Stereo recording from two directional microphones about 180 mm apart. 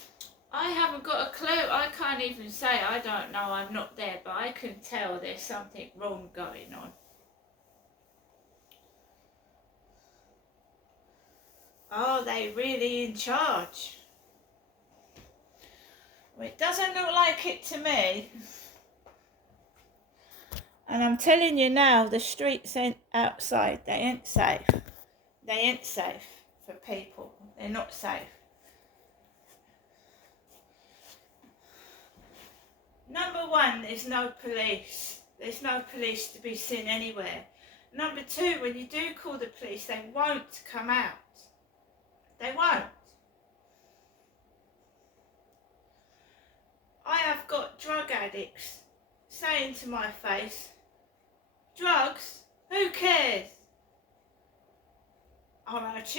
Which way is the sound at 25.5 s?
35° right (ahead or behind).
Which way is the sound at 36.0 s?
10° left (ahead or behind).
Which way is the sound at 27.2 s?
10° right (ahead or behind).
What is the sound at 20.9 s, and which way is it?
A woman's voice, 45° right (ahead or behind).